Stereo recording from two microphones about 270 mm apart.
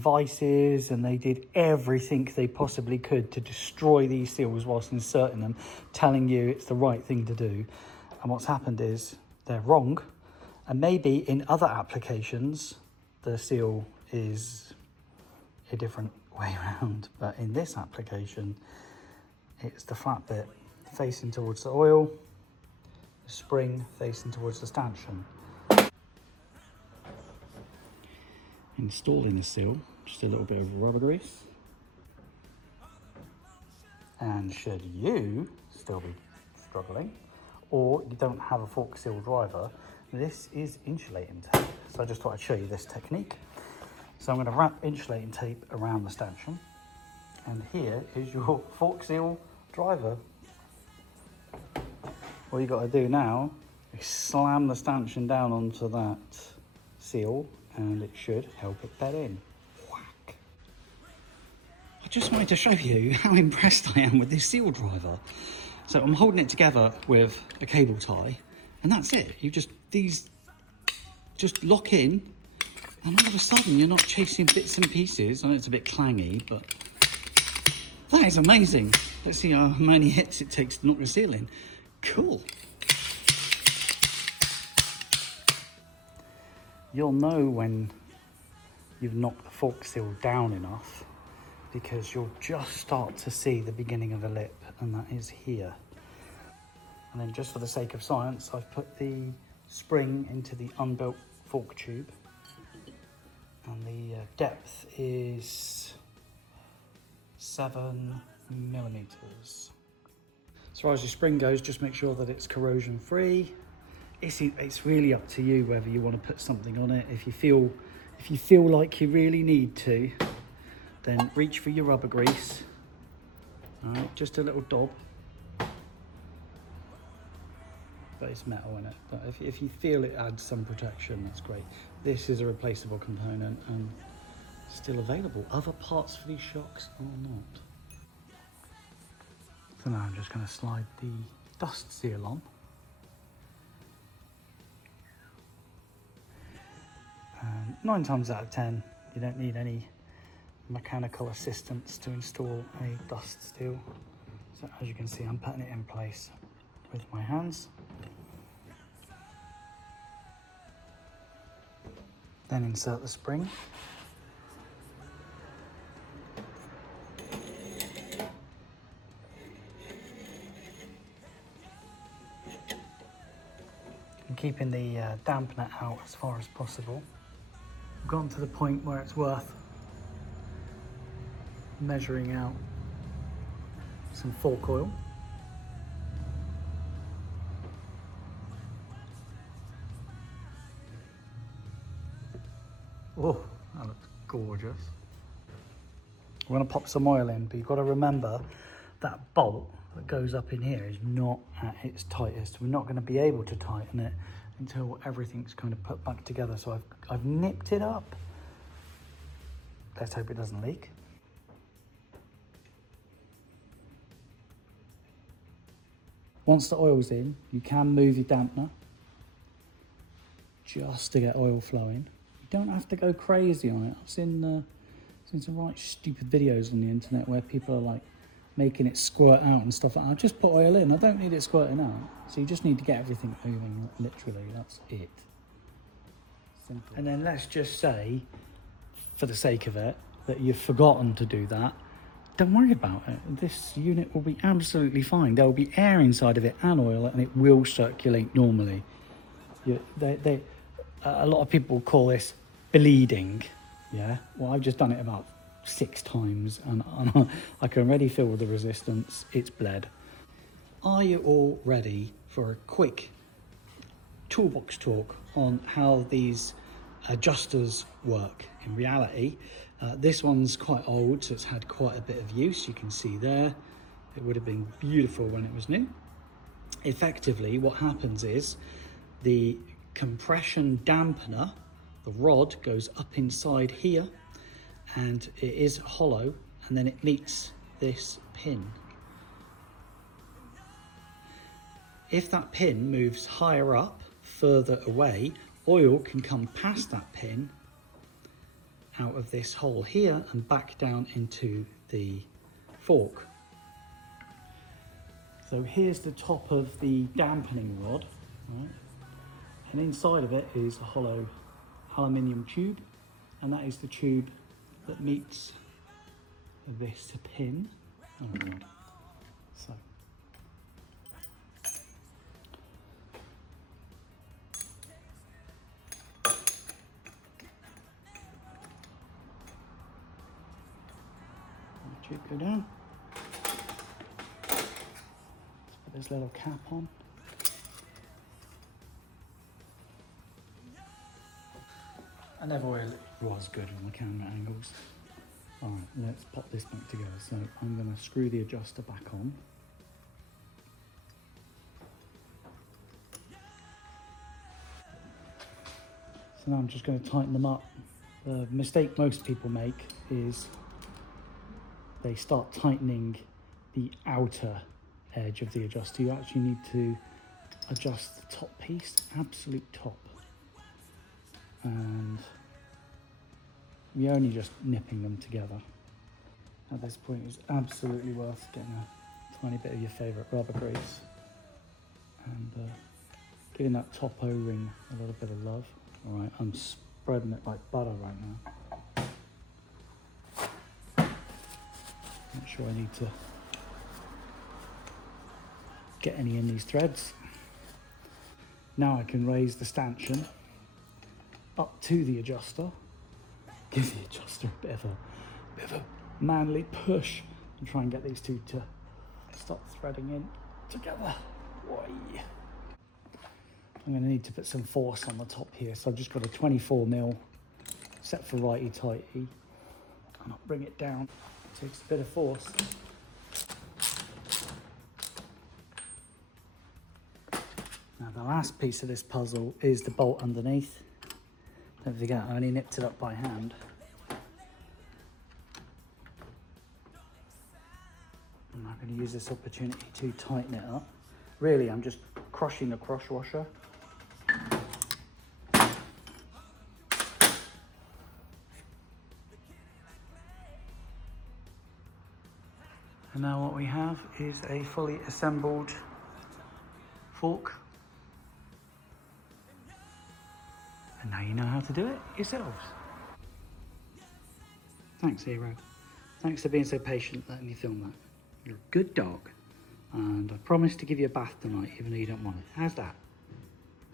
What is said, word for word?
devices, and they did everything they possibly could to destroy these seals whilst inserting them, telling you it's the right thing to do. And what's happened is they're wrong. And maybe in other applications, the seal is a different way around. But in this application, it's the flat bit facing towards the oil, the spring facing towards the stanchion. Installing the seal, just a little bit of rubber grease. And should you still be struggling, or you don't have a fork seal driver, this is insulating tape. So I just thought I'd show you this technique. So I'm going to wrap insulating tape around the stanchion, and here is your fork seal driver. All you got to do now is slam the stanchion down onto that seal, and it should help it bed in. Whack. I just wanted to show you how impressed I am with this seal driver. So I'm holding it together with a cable tie, and that's it. You just, these just lock in, and all of a sudden you're not chasing bits and pieces. I know it's a bit clangy, but that is amazing. Let's see how many hits it takes to knock the seal in. Cool. You'll know when you've knocked the fork seal down enough, because you'll just start to see the beginning of the lip, and that is here. And then, just for the sake of science, I've put the spring into the unbuilt fork tube, and the uh, depth is seven millimeters. As far as your spring goes, just make sure that it's corrosion free. It's, it's really up to you whether you want to put something on it. If you feel if you feel like you really need to, then reach for your rubber grease. All right, just a little dob, but it's metal in it. But if, if you feel it adds some protection, that's great. This is a replaceable component and still available. Other parts for these shocks are not. So now I'm just going to slide the dust seal on. And nine times out of ten, you don't need any mechanical assistance to install a dust seal. So as you can see, I'm putting it in place with my hands. Then insert the spring. And keeping the uh, dampener out as far as possible. I've gotten to the point where it's worth measuring out some fork oil. Oh, that looks gorgeous. We're going to pop some oil in, but you've got to remember that bolt that goes up in here is not at its tightest. We're not going to be able to tighten it until everything's kind of put back together. So I've, I've nipped it up. Let's hope it doesn't leak. Once the oil's in, you can move your dampener just to get oil flowing. You don't have to go crazy on it. I've seen, uh, seen some right stupid videos on the internet where people are like making it squirt out and stuff like that. I've just put oil in, I don't need it squirting out. So you just need to get everything moving, literally, that's it. Simple. And then let's just say for the sake of it, that you've forgotten to do that, don't worry about it. This unit will be absolutely fine. There will be air inside of it and oil, and it will circulate normally. You, they, they, uh, a lot of people call this bleeding. Yeah, well, I've just done it about six times, and, and I can already feel the resistance. It's bled. Are you all ready for a quick toolbox talk on how these adjusters work in reality? Uh, this one's quite old, so it's had quite a bit of use. You can see there, it would have been beautiful when it was new. Effectively, what happens is the compression dampener, the rod, goes up inside here, and it is hollow, and then it meets this pin. If that pin moves higher up, further away, oil can come past that pin out of this hole here and back down into the fork. So here's the top of the dampening rod, right? And inside of it is a hollow aluminium tube, and that is the tube that meets this pin. Oh God. So tube go down. Let's put this little cap on. I never was good with my camera angles. Alright, let's pop this back together. So I'm going to screw the adjuster back on. So now I'm just going to tighten them up. The mistake most people make is they start tightening the outer edge of the adjuster. You actually need to adjust the top piece, absolute top. And you're only just nipping them together. At this point, it's absolutely worth getting a tiny bit of your favourite rubber grease and uh, giving that top O-ring a little bit of love. All right, I'm spreading it like butter right now. Not sure I need to get any in these threads. Now I can raise the stanchion up to the adjuster, give the adjuster a bit of a, bit of a manly push, and try and get these two to start threading in together. Boy. I'm going to need to put some force on the top here, so I've just got a twenty-four mil set for righty-tighty, and I'll bring it down. It takes a bit of force. Now the last piece of this puzzle is the bolt underneath. Don't forget, I only nipped it up by hand. And I'm going to use this opportunity to tighten it up. Really, I'm just crushing the cross washer. And now what we have is a fully assembled fork. And now you know how to do it yourselves. Thanks, Hero. Thanks for being so patient letting me film that. You're a good dog. And I promise to give you a bath tonight, even though you don't want it. How's that?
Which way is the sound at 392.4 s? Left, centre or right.
Left.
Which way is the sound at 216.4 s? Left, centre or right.
Right.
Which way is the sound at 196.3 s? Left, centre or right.
Centre.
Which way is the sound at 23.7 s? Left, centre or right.
Centre.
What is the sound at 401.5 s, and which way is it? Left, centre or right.
Speech, left.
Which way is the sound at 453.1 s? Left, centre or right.
Centre.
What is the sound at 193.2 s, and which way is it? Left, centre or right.
Speech, centre.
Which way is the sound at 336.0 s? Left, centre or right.
Left.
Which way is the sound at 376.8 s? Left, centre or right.
Left.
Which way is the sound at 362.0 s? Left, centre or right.
Left.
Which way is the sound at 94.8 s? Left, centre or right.
Centre.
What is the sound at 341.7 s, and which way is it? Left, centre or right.
Music, centre.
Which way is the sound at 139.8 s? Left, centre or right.
Centre.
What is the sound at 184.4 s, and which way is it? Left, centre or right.
Speech, centre.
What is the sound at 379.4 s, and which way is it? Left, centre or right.
Speech, left.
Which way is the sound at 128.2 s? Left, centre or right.
Right.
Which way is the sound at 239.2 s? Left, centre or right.
Left.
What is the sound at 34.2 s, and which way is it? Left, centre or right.
Speech, centre.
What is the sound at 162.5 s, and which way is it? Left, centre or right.
Speech, centre.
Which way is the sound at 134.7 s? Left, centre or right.
Right.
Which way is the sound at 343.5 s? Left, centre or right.
Left.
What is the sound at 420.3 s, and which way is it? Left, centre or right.
Speech, left.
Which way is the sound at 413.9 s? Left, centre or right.
Left.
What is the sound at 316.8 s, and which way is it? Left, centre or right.
Speech, right.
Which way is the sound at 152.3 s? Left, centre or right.
Centre.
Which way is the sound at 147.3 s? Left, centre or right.
Centre.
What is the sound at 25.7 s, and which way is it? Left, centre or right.
Music, centre.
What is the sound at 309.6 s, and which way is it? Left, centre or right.
Speech, right.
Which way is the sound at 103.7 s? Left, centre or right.
Centre.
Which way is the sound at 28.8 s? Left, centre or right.
Right.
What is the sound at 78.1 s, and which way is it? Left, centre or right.
Speech, right.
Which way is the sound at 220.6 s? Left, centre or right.
Right.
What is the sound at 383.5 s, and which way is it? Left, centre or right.
Speech, left.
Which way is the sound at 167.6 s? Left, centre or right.
Centre.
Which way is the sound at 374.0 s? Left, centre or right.
Left.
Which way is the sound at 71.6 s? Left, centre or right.
Right.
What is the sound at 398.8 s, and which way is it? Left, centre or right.
Speech, left.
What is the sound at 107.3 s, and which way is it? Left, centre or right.
Speech, centre.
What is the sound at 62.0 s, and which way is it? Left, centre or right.
Speech, right.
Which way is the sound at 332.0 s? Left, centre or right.
Left.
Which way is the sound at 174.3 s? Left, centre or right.
Centre.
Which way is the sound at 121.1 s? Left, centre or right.
Right.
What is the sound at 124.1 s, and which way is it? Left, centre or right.
Speech, right.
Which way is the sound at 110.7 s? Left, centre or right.
Right.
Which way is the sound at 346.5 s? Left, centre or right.
Left.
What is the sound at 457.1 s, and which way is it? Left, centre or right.
Speech, centre.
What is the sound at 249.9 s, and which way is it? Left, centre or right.
Speech, left.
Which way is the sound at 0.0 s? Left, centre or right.
Centre.